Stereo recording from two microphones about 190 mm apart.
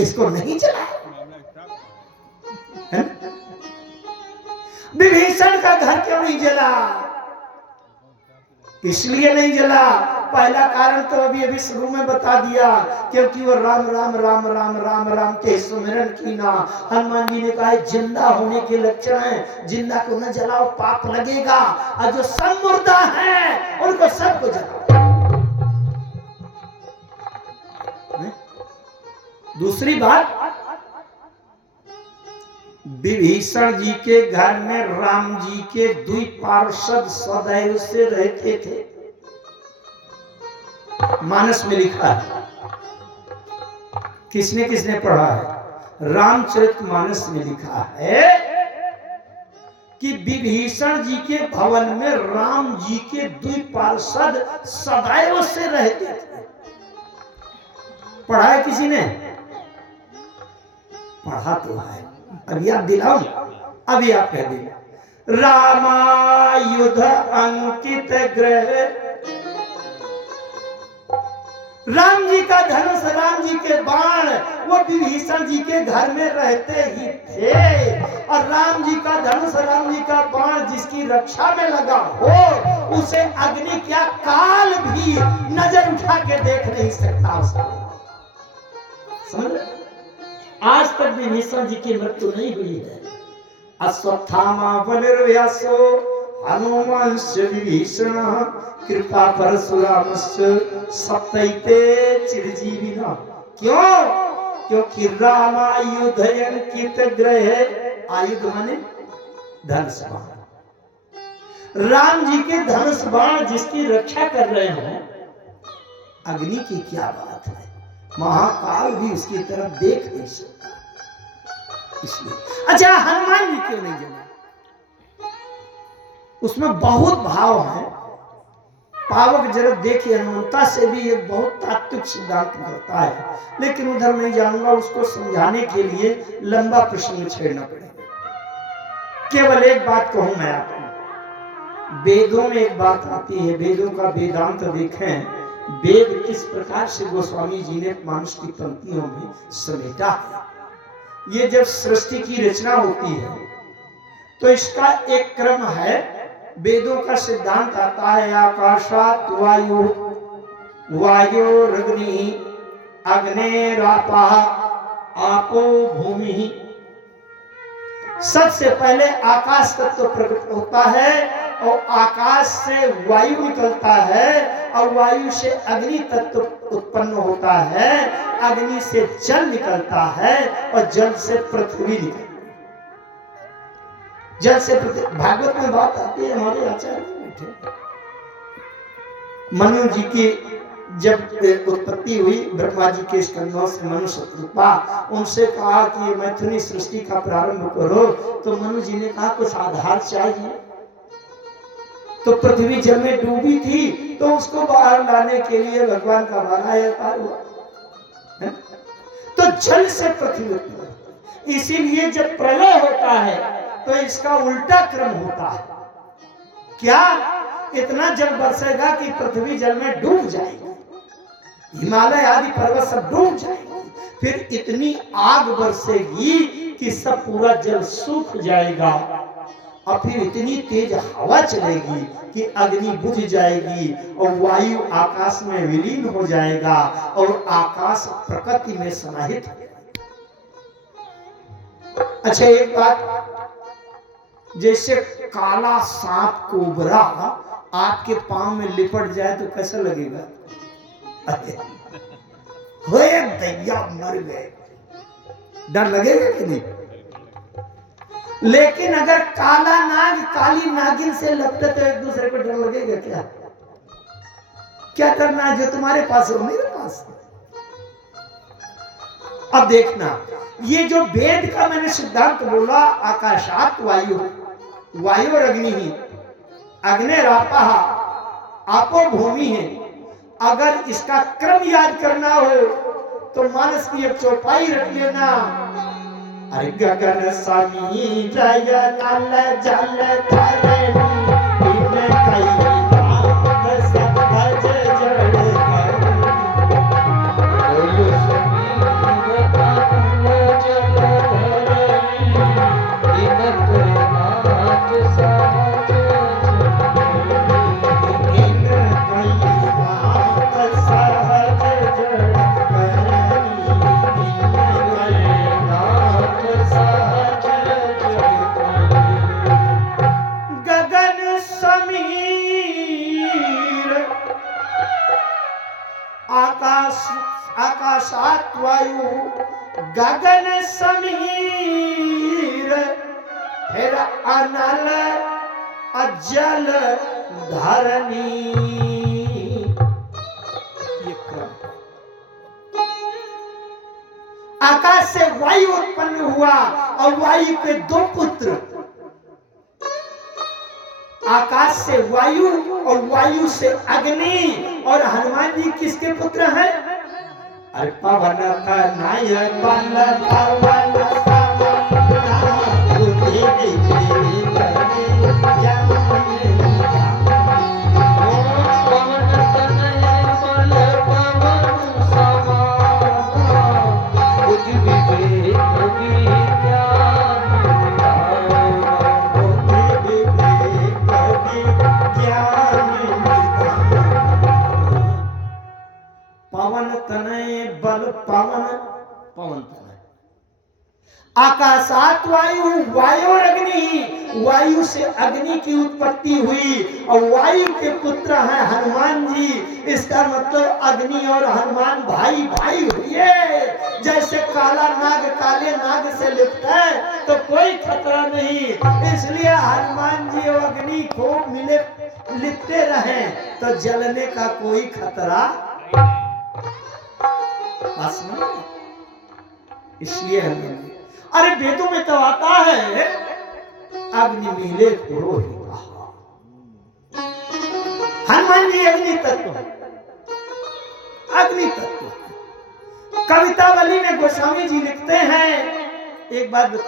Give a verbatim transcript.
इसको नहीं चलाए। विभीषण का घर क्यों नहीं जला? इसलिए नहीं जला, पहला कारण तो अभी अभी शुरू में बता दिया, क्योंकि वो राम राम राम राम राम राम के सुमिरन की ना। हनुमान जी ने कहा जिंदा होने के लक्षण है, जिंदा को न जलाओ पाप लगेगा, और जो सब मुर्दा है उनको सबको जलाओ। दूसरी बात, विभीषण जी के घर में राम जी के दुई पार्षद सदैव से रहते थे। मानस में लिखा है, किसने किसने पढ़ा है? रामचरितमानस में लिखा है कि विभीषण जी के भवन में राम जी के दुई पार्षद सदैव से रहते थे। पढ़ा है किसी ने? पढ़ा तो है, अब याद दिलाओ, अभी आप कह देंगे। रामायुध अंकित ग्रह, राम जी का धनुष, राम जी के बाण वो विभीषण जी के घर में रहते ही थे। और राम जी का धनुष, राम जी का बाण जिसकी रक्षा में लगा हो, उसे अग्नि क्या काल भी नजर उठा के देख नहीं सकता उसको। समझ? आज तक विभीषण जी की मृत्यु नहीं हुई है। अश्वत्थामा बलिर्व्यासो हनुमांस्य विभीषण कृपा परशुरामस्य सप्तैते चिरजीविना। क्यों? क्योंकि रामायुध अंकित ग्रह, आयुध माने धनुष बाण, राम जी के धनुष बाण जिसकी रक्षा कर रहे हैं, अग्नि की क्या बात है, महाकाल भी उसकी तरफ देख नहीं सकता। इसलिए अच्छा, हनुमान जी क्यों नहीं जले? उसमें बहुत भाव है। पावक जरा देखिए, हनुमंता से भी एक बहुत तात्विक सिद्धांत करता है, लेकिन उधर नहीं जाऊंगा, उसको समझाने के लिए लंबा प्रश्न छेड़ना पड़ेगा। केवल एक बात कहूं मैं आपको, वेदों में एक बात आती है, वेदों का वेदांत देखें, वेद किस प्रकार से गोस्वामी जी ने मानुष की पंक्तियों में समेटा है। ये जब सृष्टि की रचना होती है तो इसका एक क्रम है। वेदों का सिद्धांत आता है, आकाशात वायु, वायुरग्नि, अग्नेरापः, आपो भूमि। सबसे पहले आकाश तत्व प्रकट होता है, और आकाश से वायु निकलता है, और वायु से अग्नि तत्व उत्पन्न होता है, अग्नि से जल निकलता है, और जल से पृथ्वी निकलती है। जल से पृथ्वी, भागवत में बात आती है, हमारे आचार्य बैठे, मनु जी की जब उत्पत्ति हुई, ब्रह्मा जी के स्कंदों से मनुष्य रूपा, उनसे कहा कि मैथुनी सृष्टि का प्रारंभ करो, तो मनु जी ने कहा कुछ आधार चाहिए। तो पृथ्वी जल में डूबी थी, तो उसको बाहर लाने के लिए भगवान का बड़ा अवतार हुआ है? तो जल से पृथ्वी उत्पन्न। इसीलिए जब प्रलय होता है तो इसका उल्टा क्रम होता है। क्या? इतना जल बरसेगा कि पृथ्वी जल में डूब जाएगी, हिमालय आदि पर्वत सब डूब जाएंगे, फिर इतनी आग बरसेगी कि सब पूरा जल सूख जाएगा, और फिर इतनी तेज हवा चलेगी कि अग्नि बुझ जाएगी और वायु आकाश में विलीन हो जाएगा और आकाश प्रकृति में समाहित है। अच्छा एक बात, जैसे काला सांप कोबरा आपके पांव में लिपट जाए तो कैसा लगेगा? अरे दैया मर गए, डर लगेगा कि नहीं? लेकिन अगर काला नाग काली नागिन से लपटे तो एक दूसरे को डर लगेगा क्या? क्या करना है? जो तुम्हारे पास है वो मेरे पास है। अब देखना, ये जो वेद का मैंने सिद्धांत बोला, आकाशात वायु, वायु और अग्नि ही, अग्निरापः आपो भूमि है। अगर इसका क्रम याद करना हो तो मानस की एक चौपाई रख लेना। अरे गगन समीरय लाल जल धरणी इन कैलाश सतज जड़ बोलो समीर लाल जल धरणी इन कैलाश सतज इन कैलाश सहज जड़ आकाश आकाशात वायु गगन समीर, फिर अनल अजल धरणी। ये क्रम, आकाश से वायु उत्पन्न हुआ और वायु के दो पुत्र, आकाश से वायु और वायु से अग्नि। और हनुमान जी किसके पुत्र हैं? अरे पवन का नायक बल पवन पवन पवन आकाशात वायु, वायु और अग्नि। वायु से अग्नि की उत्पत्ति हुई और वायु के पुत्र हैं हनुमान जी। इसका मतलब अग्नि और हनुमान भाई भाई हुए। जैसे काला नाग काले नाग से लिपटा है तो कोई खतरा नहीं, इसलिए हनुमान जी और अग्नि खूब मिले लिपटे रहे तो जलने का कोई खतरा नहीं। इसलिए हनुमान, अरे वेदों में तो आता है अग्नि मिले पुरोहित, हनुमान जी अग्नि तत्व, अग्नि तत्व। कवितावली में गोस्वामी जी लिखते हैं, एक बात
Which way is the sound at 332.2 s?
15° left (ahead or behind).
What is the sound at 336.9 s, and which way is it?
Music, 55° left (ahead or behind).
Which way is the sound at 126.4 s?
15° left (ahead or behind).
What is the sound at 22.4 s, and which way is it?
Speech, 5° left (ahead or behind).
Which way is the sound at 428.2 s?
15° left (ahead or behind).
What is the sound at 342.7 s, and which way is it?
Music, 30° left (ahead or behind).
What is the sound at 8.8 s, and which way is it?
Music, 15° left (ahead or behind).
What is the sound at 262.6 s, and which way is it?
Speech, 15° left (ahead or behind).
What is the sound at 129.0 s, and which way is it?
A woman's voice, 15° left (ahead or behind).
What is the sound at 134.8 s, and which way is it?
Speech, 35° left (ahead or behind).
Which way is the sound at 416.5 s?
55° left (ahead or behind).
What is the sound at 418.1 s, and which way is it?
Music, 55° left (ahead or behind).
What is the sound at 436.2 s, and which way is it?
Speech, 15° left (ahead or behind).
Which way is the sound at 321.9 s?
15° left (ahead or behind).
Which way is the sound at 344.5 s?
15° left (ahead or behind).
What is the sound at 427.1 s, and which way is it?
Sitar, 55° left (ahead or behind).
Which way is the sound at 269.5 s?
15° left (ahead or behind).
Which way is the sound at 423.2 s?
55° left (ahead or behind).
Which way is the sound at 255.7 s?
15° left (ahead or behind).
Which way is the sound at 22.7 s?
10° left (ahead or behind).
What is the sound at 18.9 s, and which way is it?
Music, 15° left (ahead or behind).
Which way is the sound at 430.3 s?
55° left (ahead or behind).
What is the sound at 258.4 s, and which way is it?
Speech, 15° left (ahead or behind).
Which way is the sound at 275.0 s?
15° left (ahead or behind).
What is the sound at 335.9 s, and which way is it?
Music, 15° left (ahead or behind).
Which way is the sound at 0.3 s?
15° left (ahead or behind).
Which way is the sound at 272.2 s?
15° left (ahead or behind).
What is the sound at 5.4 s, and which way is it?
Music, 15° left (ahead or behind).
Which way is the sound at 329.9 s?
15° left (ahead or behind).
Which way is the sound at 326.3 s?
15° left (ahead or behind).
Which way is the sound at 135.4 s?
15° left (ahead or behind).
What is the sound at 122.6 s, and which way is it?
A woman's voice, 15° left (ahead or behind).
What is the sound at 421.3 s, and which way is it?
Speech, 15° left (ahead or behind).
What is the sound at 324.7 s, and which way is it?
Music, 55° left (ahead or behind).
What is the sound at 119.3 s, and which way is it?
Speech, 55° left (ahead or behind).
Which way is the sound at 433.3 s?
15° left (ahead or behind).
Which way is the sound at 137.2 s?
15° left (ahead or behind).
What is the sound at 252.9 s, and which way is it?
Music, 15° left (ahead or behind).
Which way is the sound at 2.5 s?
55° left (ahead or behind).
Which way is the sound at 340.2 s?
55° left (ahead or behind).